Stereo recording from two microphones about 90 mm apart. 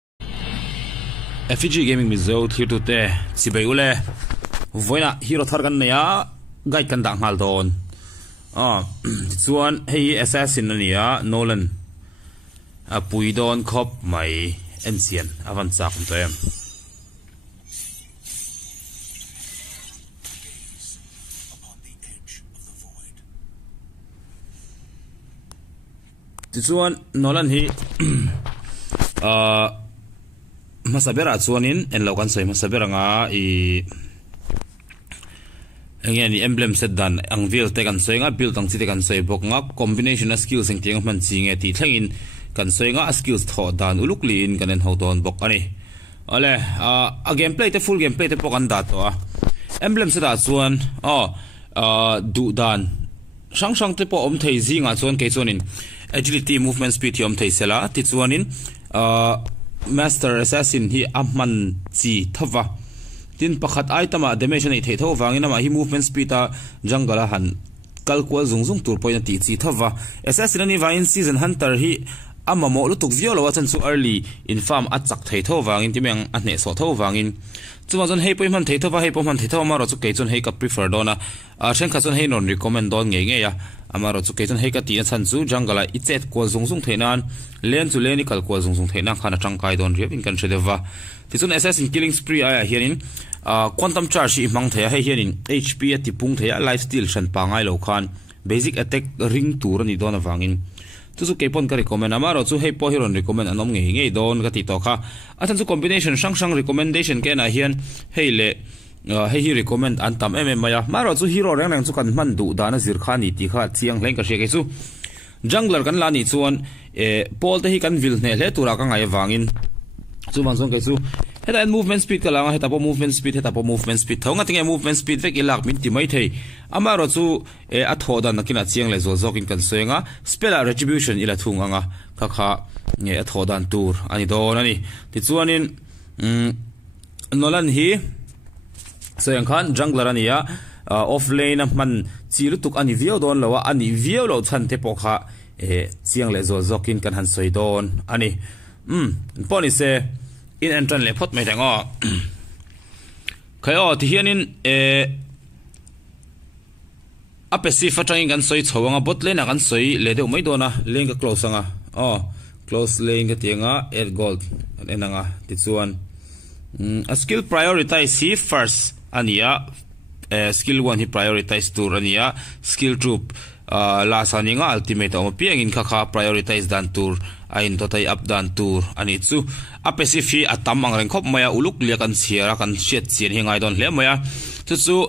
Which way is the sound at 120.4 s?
40° right (ahead or behind).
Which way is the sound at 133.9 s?
5° right (ahead or behind).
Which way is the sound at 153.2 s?
Centre (ahead or behind).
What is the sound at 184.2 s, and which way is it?
A man's voice, 10° left (ahead or behind).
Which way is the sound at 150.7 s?
30° right (ahead or behind).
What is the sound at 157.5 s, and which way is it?
A man's voice, 5° right (ahead or behind).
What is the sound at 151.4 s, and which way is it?
A man's voice, 5° right (ahead or behind).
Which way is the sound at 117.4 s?
10° left (ahead or behind).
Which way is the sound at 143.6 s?
10° left (ahead or behind).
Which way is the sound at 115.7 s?
10° left (ahead or behind).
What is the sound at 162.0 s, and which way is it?
Speech, 30° left (ahead or behind).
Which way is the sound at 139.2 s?
Centre (ahead or behind).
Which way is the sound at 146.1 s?
30° left (ahead or behind).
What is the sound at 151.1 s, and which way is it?
A man's voice, 15° right (ahead or behind).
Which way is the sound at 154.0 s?
10° left (ahead or behind).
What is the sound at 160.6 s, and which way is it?
A man's voice, 20° left (ahead or behind).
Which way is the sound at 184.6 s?
Centre (ahead or behind).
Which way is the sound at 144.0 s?
5° right (ahead or behind).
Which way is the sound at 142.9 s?
35° left (ahead or behind).